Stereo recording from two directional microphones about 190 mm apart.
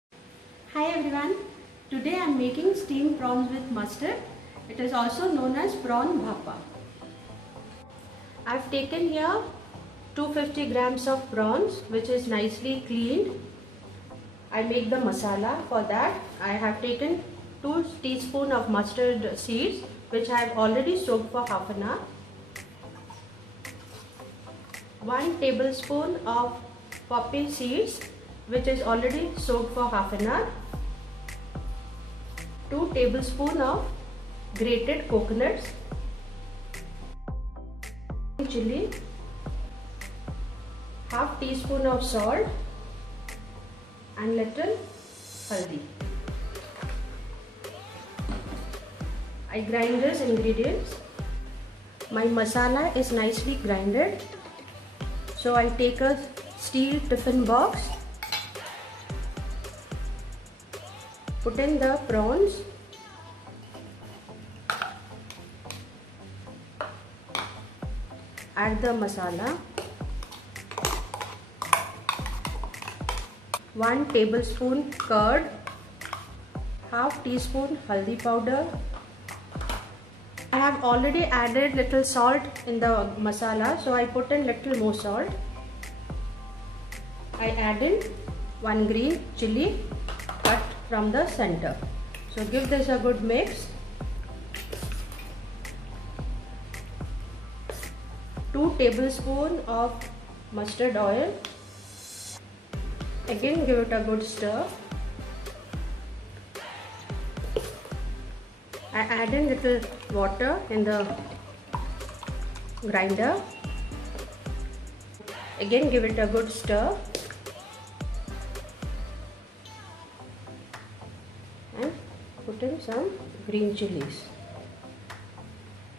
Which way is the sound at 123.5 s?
20° left (ahead or behind).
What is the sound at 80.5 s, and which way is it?
A woman's voice, 20° left (ahead or behind).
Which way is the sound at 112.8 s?
15° left (ahead or behind).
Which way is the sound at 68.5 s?
15° left (ahead or behind).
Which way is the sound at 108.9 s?
15° left (ahead or behind).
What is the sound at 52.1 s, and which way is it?
A woman's voice, 20° left (ahead or behind).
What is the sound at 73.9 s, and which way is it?
A woman's voice, 10° left (ahead or behind).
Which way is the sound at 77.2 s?
20° left (ahead or behind).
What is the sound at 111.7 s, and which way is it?
Music, centre (ahead or behind).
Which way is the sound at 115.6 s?
15° left (ahead or behind).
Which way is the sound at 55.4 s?
15° left (ahead or behind).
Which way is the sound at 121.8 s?
20° left (ahead or behind).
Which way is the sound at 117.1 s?
Centre (ahead or behind).